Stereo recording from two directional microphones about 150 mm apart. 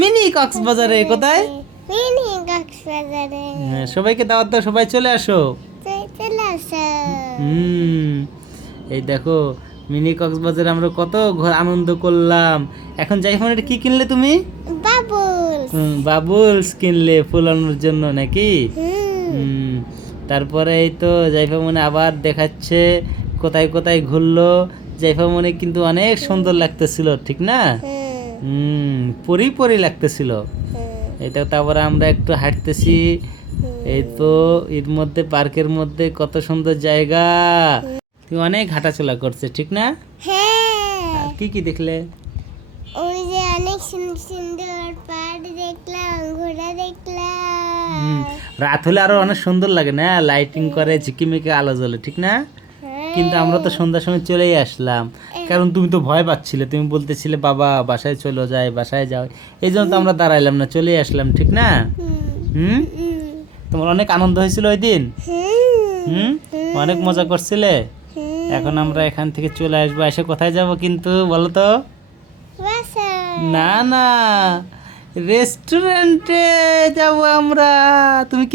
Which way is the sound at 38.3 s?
45° right (ahead or behind).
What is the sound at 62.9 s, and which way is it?
Babbling, 45° right (ahead or behind).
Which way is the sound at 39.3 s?
25° right (ahead or behind).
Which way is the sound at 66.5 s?
45° right (ahead or behind).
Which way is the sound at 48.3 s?
20° right (ahead or behind).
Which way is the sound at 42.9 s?
40° right (ahead or behind).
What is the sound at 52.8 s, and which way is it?
Speech, 40° right (ahead or behind).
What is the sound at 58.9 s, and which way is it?
Speech, 25° right (ahead or behind).